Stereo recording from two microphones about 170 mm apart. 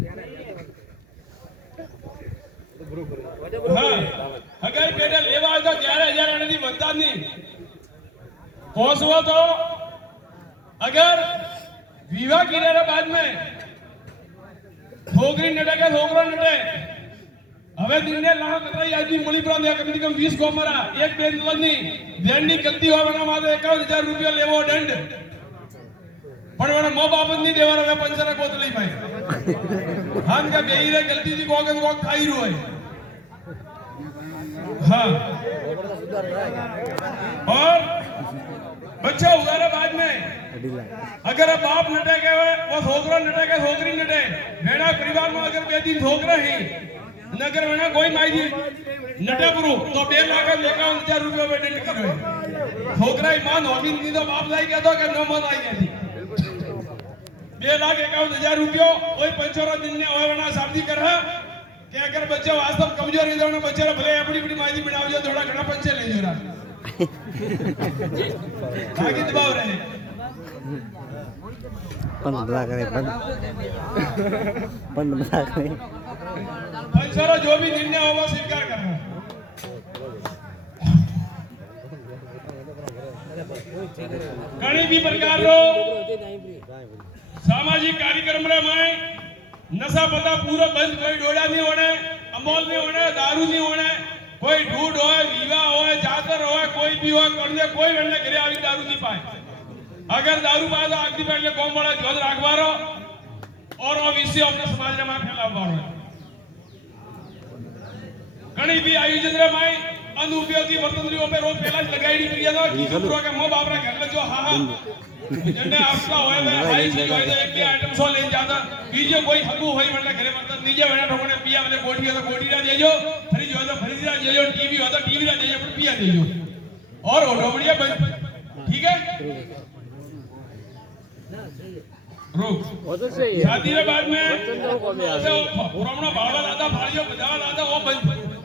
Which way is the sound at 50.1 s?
70° right (ahead or behind).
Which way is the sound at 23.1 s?
25° right (ahead or behind).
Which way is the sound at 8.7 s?
25° right (ahead or behind).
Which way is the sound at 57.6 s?
20° right (ahead or behind).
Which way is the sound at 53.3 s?
20° right (ahead or behind).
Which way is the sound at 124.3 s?
30° right (ahead or behind).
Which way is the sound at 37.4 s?
20° right (ahead or behind).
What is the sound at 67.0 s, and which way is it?
A man's voice, centre (ahead or behind).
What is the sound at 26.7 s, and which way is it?
A man's voice, 25° right (ahead or behind).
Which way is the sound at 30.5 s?
20° right (ahead or behind).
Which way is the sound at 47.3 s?
30° right (ahead or behind).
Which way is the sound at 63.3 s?
Centre (ahead or behind).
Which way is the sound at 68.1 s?
80° left.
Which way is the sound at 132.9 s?
25° right (ahead or behind).